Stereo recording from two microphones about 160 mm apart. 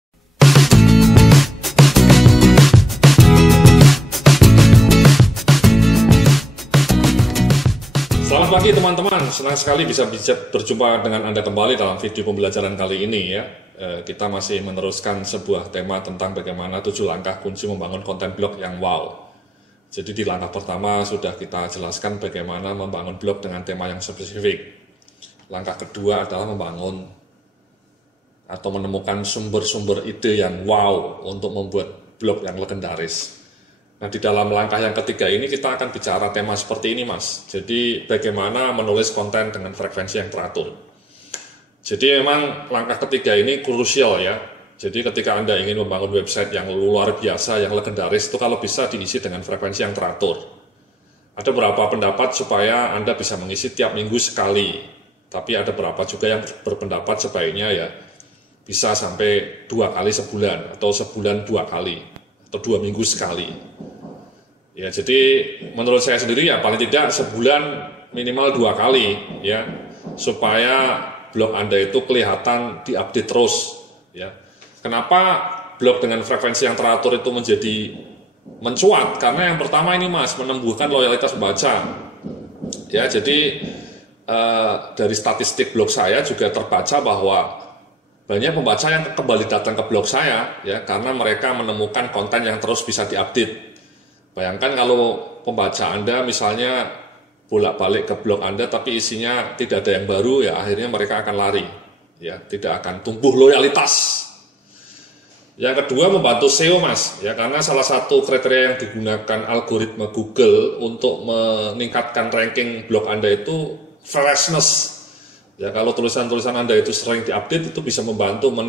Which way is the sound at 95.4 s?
40° left (ahead or behind).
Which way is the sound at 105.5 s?
40° left (ahead or behind).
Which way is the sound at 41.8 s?
40° left (ahead or behind).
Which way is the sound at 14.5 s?
40° left (ahead or behind).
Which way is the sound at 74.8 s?
45° left (ahead or behind).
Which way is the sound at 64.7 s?
40° left (ahead or behind).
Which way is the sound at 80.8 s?
45° left (ahead or behind).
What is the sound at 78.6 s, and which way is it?
A man's voice, 40° left (ahead or behind).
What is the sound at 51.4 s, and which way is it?
Speech, 40° left (ahead or behind).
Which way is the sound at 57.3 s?
45° left (ahead or behind).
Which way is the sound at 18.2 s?
40° left (ahead or behind).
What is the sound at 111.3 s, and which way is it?
A man's voice, 50° left (ahead or behind).